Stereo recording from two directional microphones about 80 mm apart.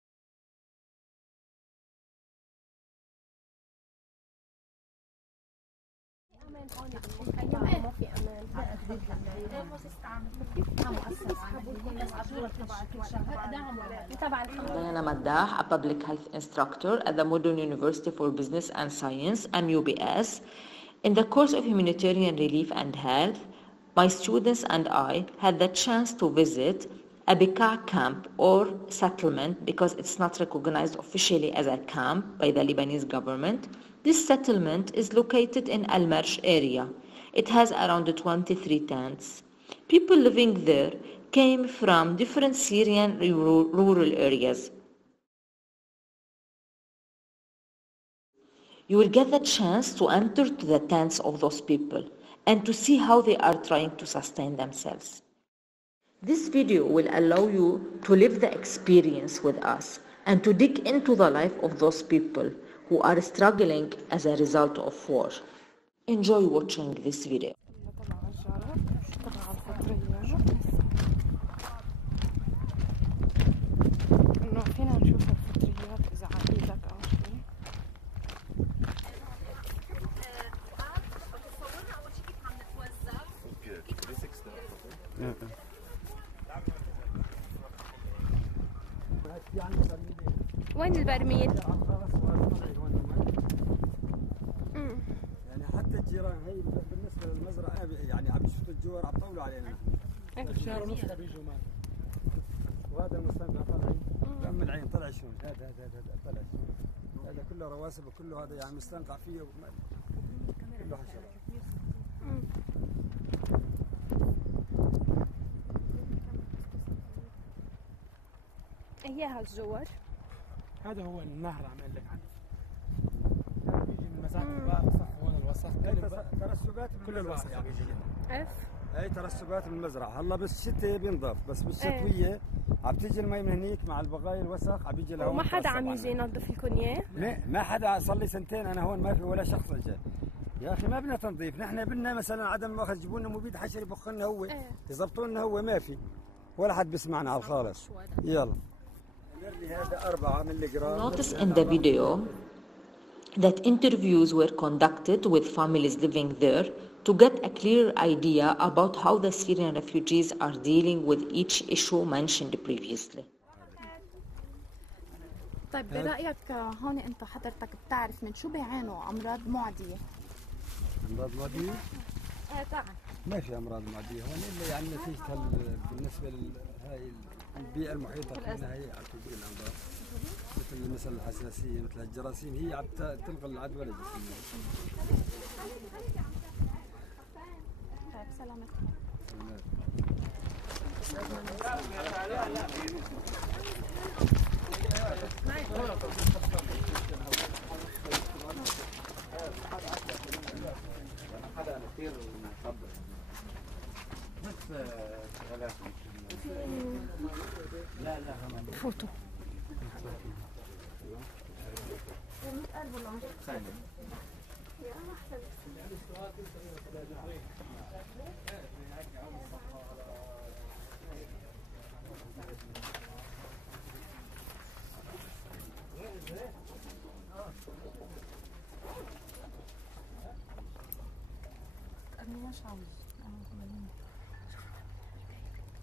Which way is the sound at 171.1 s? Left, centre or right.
Centre.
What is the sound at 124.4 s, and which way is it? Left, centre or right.
Speech, left.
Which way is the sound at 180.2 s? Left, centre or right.
Centre.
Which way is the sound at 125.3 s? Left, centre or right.
Left.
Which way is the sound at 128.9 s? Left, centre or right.
Centre.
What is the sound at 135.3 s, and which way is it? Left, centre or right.
Speech, right.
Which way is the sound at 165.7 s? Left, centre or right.
Left.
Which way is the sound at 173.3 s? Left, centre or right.
Centre.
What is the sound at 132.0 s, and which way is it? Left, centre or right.
Speech, left.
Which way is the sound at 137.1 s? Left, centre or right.
Left.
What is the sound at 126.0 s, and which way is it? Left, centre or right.
Speech, right.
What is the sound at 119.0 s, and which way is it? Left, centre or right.
Speech, right.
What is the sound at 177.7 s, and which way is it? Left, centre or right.
Speech, centre.